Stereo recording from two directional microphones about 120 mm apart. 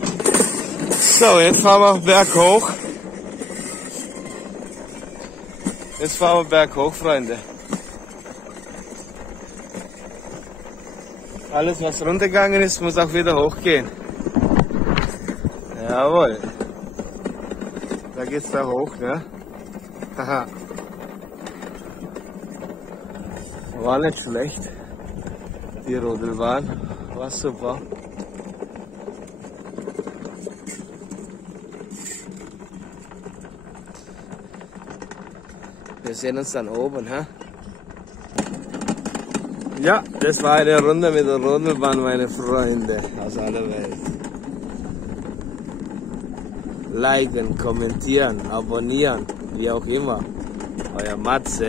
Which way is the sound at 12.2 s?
20° right (ahead or behind).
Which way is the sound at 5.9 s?
5° right (ahead or behind).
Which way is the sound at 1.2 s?
15° right (ahead or behind).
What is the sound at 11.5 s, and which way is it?
Speech, 45° right (ahead or behind).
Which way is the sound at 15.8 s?
Centre (ahead or behind).